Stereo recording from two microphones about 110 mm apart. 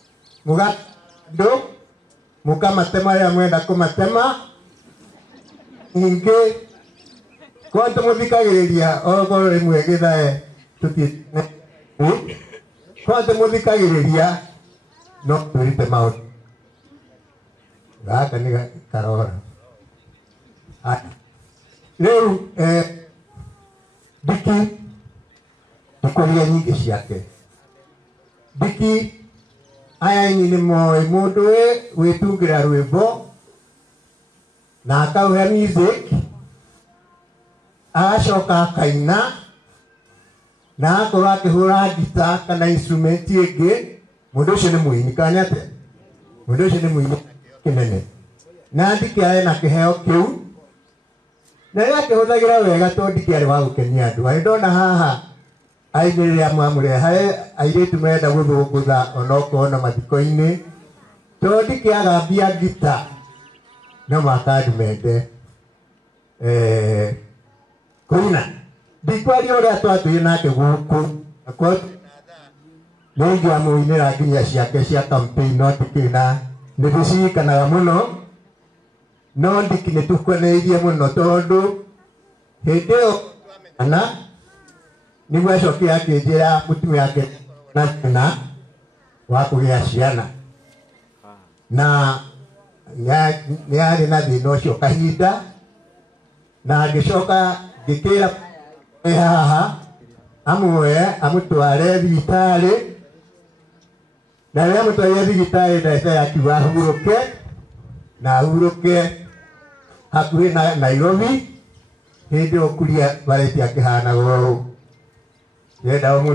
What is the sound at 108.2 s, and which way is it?
A man's voice, 30° left (ahead or behind).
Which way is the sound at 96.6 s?
30° left (ahead or behind).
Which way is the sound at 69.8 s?
30° left (ahead or behind).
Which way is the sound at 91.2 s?
30° left (ahead or behind).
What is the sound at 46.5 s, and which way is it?
A man's voice, 30° left (ahead or behind).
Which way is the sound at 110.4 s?
30° left (ahead or behind).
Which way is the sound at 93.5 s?
25° left (ahead or behind).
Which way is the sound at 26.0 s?
30° left (ahead or behind).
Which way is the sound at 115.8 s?
30° left (ahead or behind).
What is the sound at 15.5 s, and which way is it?
A man's voice, 30° left (ahead or behind).